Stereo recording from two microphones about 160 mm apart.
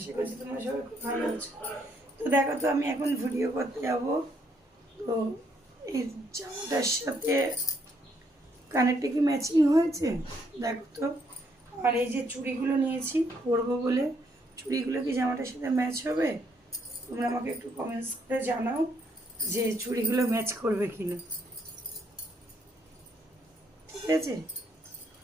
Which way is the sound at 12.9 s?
15° right (ahead or behind).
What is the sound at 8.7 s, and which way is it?
Speech, 20° right (ahead or behind).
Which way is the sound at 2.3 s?
15° right (ahead or behind).